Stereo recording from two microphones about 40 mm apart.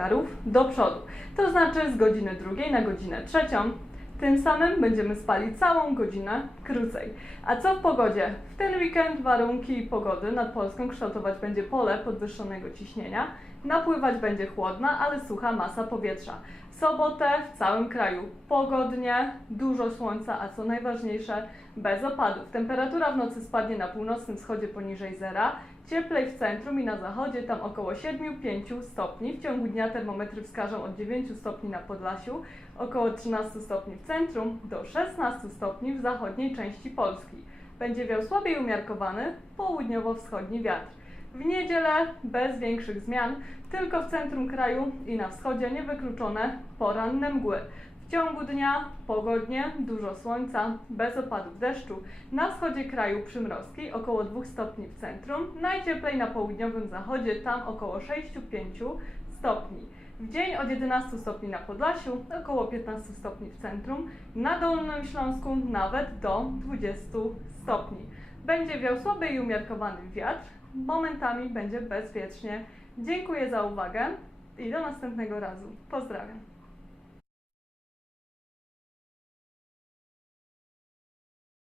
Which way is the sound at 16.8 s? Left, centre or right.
Centre.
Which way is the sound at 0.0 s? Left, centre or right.
Centre.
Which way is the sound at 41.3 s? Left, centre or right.
Left.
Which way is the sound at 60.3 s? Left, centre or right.
Centre.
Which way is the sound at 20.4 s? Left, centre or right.
Centre.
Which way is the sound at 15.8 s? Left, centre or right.
Left.